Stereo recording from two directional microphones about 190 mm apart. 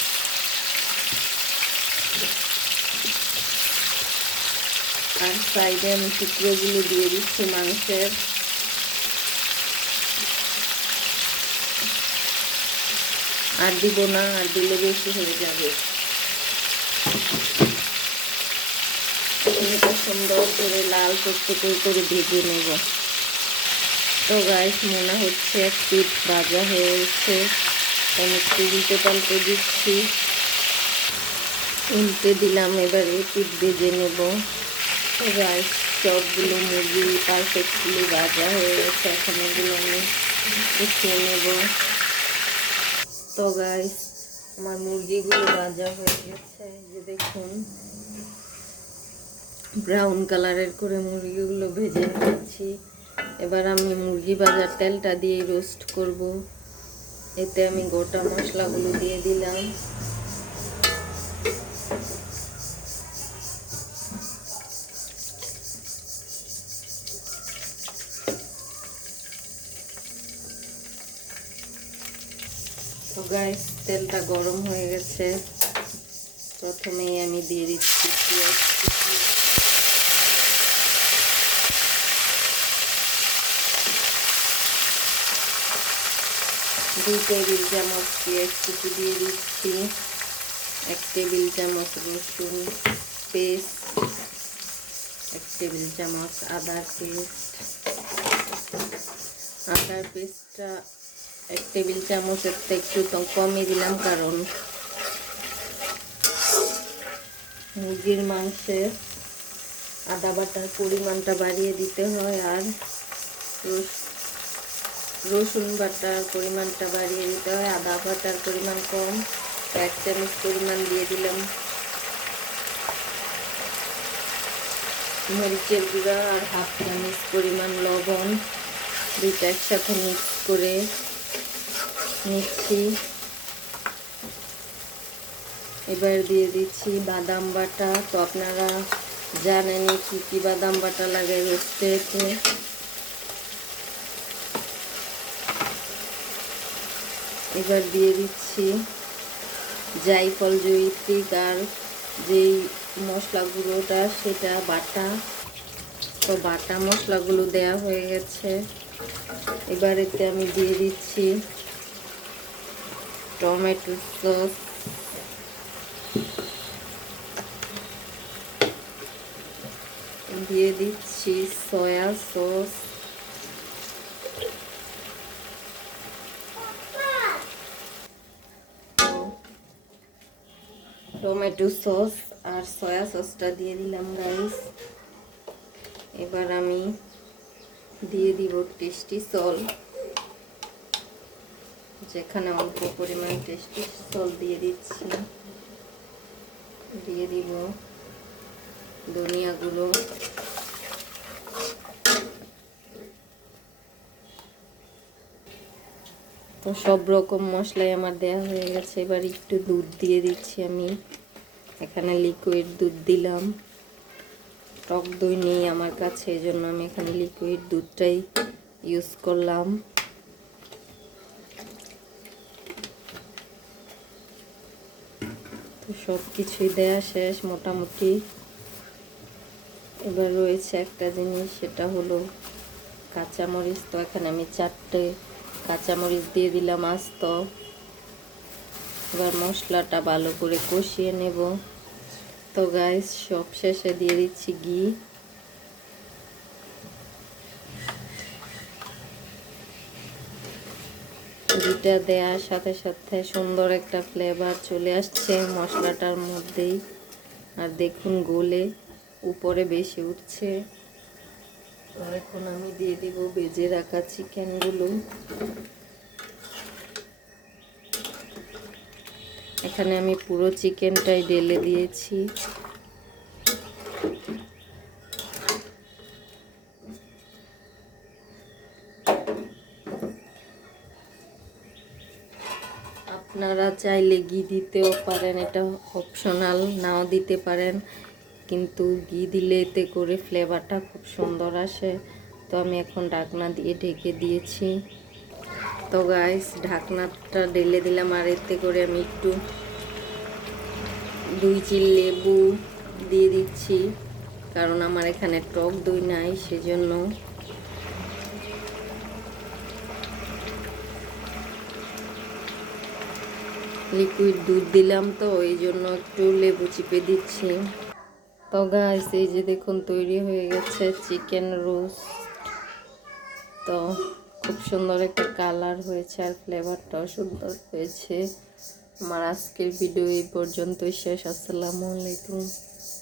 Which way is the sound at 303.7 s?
60° right (ahead or behind).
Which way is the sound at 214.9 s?
35° right (ahead or behind).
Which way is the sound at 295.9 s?
60° right (ahead or behind).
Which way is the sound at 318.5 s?
30° right (ahead or behind).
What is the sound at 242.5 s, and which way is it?
Speech, 40° right (ahead or behind).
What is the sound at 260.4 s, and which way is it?
Speech, 50° right (ahead or behind).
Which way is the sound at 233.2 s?
40° right (ahead or behind).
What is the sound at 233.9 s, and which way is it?
Speech, 30° right (ahead or behind).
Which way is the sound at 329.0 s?
15° right (ahead or behind).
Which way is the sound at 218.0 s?
40° right (ahead or behind).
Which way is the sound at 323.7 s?
30° right (ahead or behind).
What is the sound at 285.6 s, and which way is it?
Speech, 40° right (ahead or behind).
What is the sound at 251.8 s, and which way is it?
Speech, 40° right (ahead or behind).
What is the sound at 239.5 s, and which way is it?
Speech, 35° right (ahead or behind).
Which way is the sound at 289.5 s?
45° right (ahead or behind).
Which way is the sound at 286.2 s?
50° right (ahead or behind).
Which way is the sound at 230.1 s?
35° right (ahead or behind).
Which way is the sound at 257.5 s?
40° right (ahead or behind).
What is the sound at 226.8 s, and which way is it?
Speech, 40° right (ahead or behind).